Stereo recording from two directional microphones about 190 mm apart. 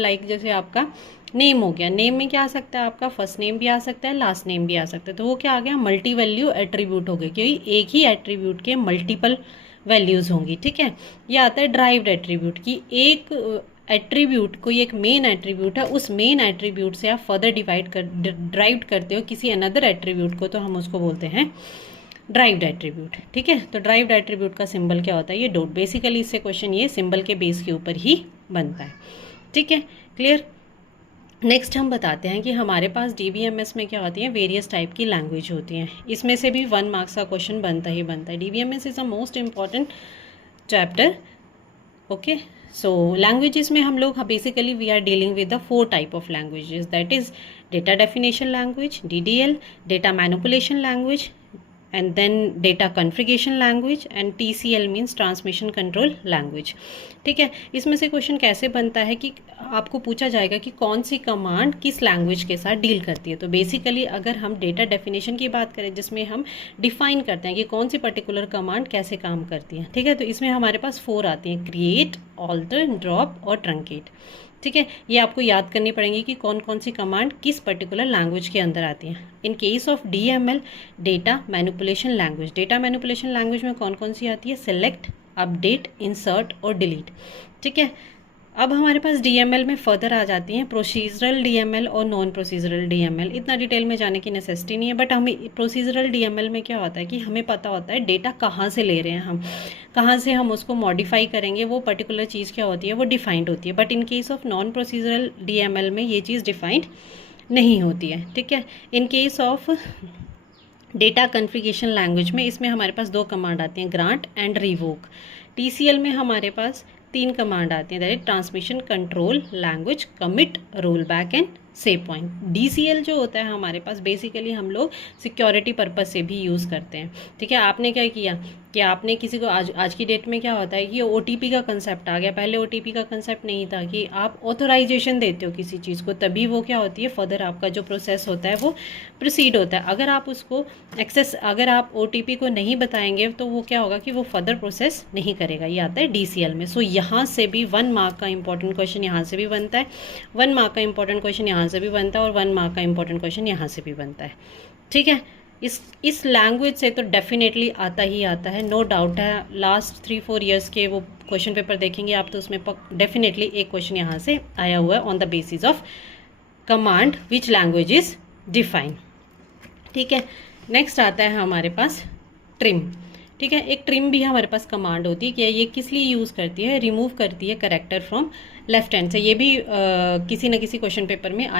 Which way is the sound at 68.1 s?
30° left (ahead or behind).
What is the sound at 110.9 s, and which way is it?
Speech, 35° left (ahead or behind).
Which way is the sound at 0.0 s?
30° left (ahead or behind).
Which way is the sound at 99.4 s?
25° left (ahead or behind).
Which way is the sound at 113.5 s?
35° left (ahead or behind).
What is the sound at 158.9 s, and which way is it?
Speech, 35° left (ahead or behind).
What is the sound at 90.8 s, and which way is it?
Speech, 35° left (ahead or behind).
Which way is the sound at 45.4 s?
30° left (ahead or behind).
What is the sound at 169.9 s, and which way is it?
Speech, 35° left (ahead or behind).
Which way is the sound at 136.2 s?
35° left (ahead or behind).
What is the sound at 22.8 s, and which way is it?
A woman's voice, 35° left (ahead or behind).